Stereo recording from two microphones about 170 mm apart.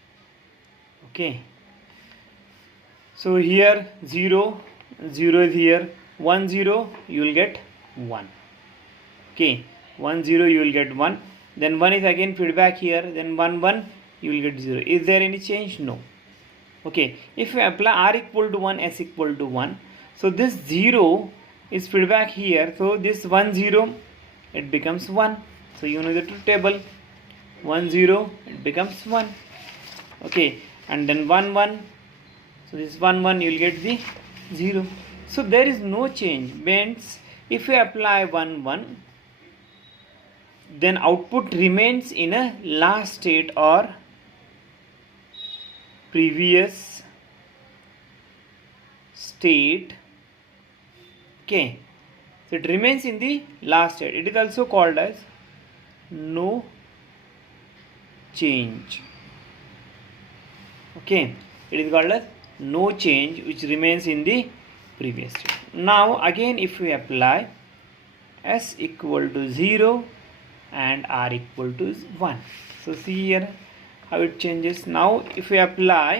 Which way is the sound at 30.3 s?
30° right (ahead or behind).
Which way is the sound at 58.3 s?
30° right (ahead or behind).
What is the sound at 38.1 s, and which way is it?
Speech, 30° right (ahead or behind).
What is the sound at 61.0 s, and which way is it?
Speech, 35° right (ahead or behind).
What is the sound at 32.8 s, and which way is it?
Speech, 30° right (ahead or behind).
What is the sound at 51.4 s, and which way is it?
Speech, 35° right (ahead or behind).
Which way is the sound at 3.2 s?
35° right (ahead or behind).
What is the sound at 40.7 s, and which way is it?
Speech, 30° right (ahead or behind).